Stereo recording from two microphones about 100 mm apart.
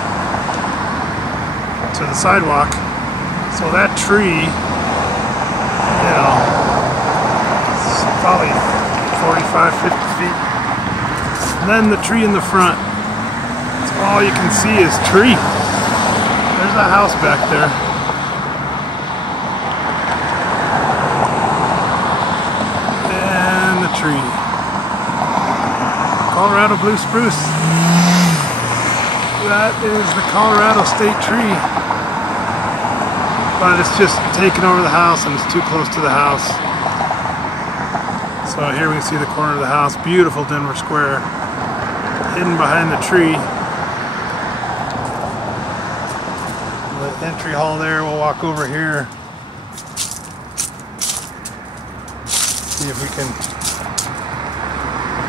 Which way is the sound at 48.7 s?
15° right (ahead or behind).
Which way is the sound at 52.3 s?
Centre (ahead or behind).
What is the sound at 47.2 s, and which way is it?
Speech, centre (ahead or behind).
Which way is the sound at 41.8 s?
30° right (ahead or behind).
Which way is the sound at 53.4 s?
Centre (ahead or behind).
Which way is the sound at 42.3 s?
5° left (ahead or behind).